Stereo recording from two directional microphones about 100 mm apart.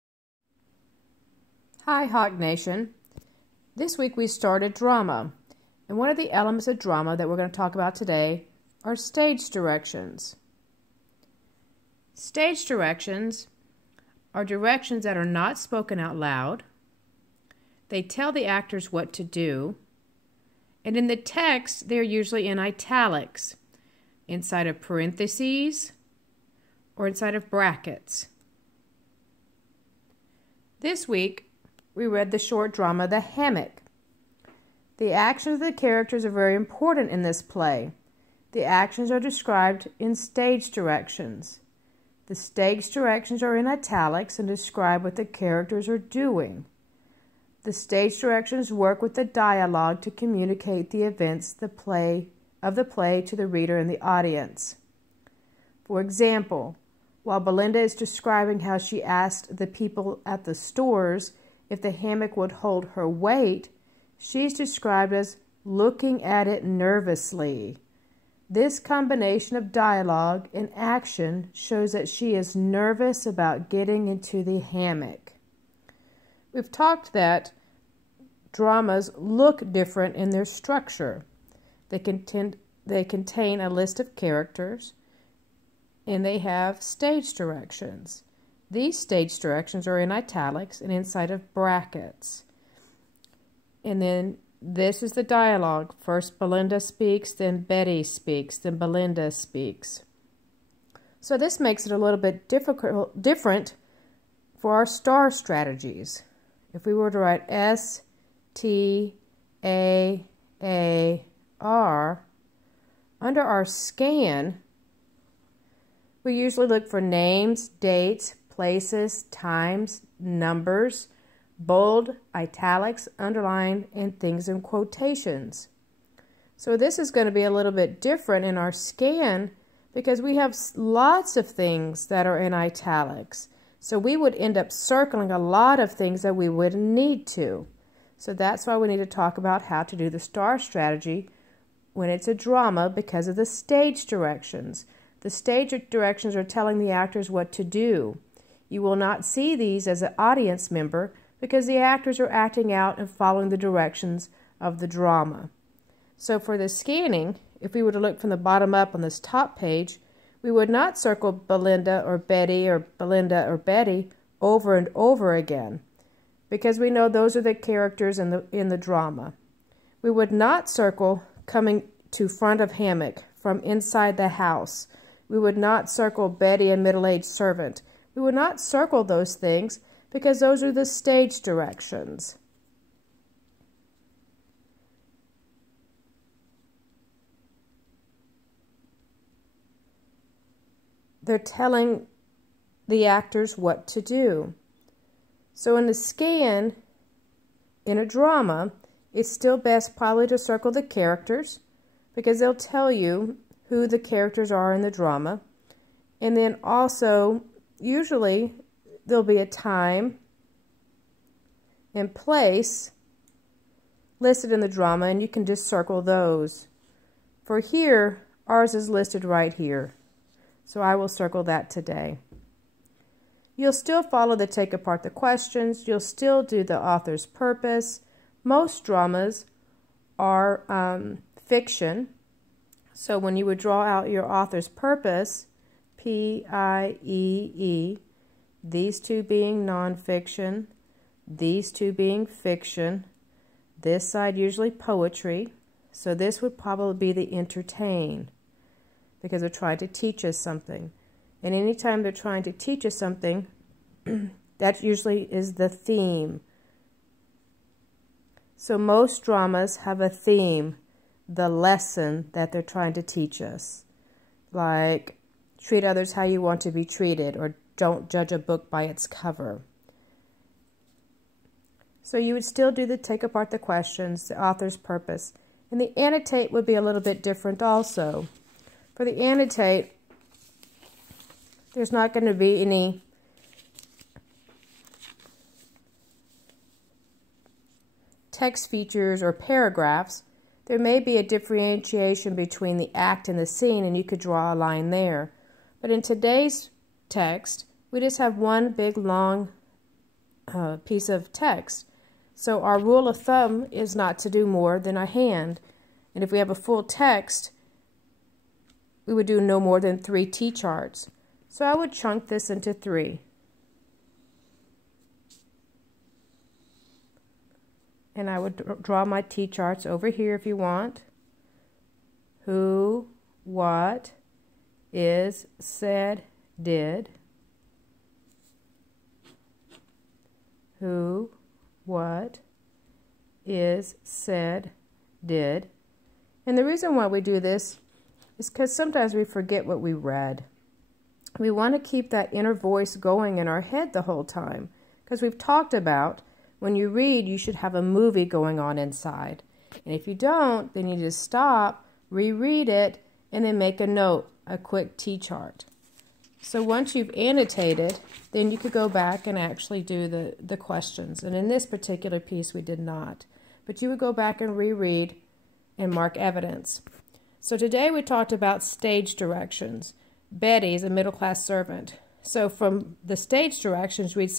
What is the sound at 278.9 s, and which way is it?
A woman's voice, 30° left (ahead or behind).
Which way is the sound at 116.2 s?
30° left (ahead or behind).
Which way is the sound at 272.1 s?
25° left (ahead or behind).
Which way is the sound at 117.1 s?
40° left (ahead or behind).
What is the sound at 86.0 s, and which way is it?
A woman's voice, 45° left (ahead or behind).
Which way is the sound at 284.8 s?
25° right (ahead or behind).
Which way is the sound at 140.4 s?
25° left (ahead or behind).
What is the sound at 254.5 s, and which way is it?
Speech, 30° left (ahead or behind).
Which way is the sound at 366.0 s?
55° left (ahead or behind).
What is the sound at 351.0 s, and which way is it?
Speech, 35° left (ahead or behind).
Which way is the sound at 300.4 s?
45° left (ahead or behind).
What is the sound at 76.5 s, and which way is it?
A woman's voice, 35° left (ahead or behind).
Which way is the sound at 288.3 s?
35° left (ahead or behind).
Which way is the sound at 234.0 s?
25° left (ahead or behind).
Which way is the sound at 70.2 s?
30° left (ahead or behind).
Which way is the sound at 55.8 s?
25° left (ahead or behind).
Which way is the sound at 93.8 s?
50° left (ahead or behind).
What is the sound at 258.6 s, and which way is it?
A woman's voice, 25° left (ahead or behind).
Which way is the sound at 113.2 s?
35° left (ahead or behind).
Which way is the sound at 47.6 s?
25° left (ahead or behind).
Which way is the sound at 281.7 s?
30° left (ahead or behind).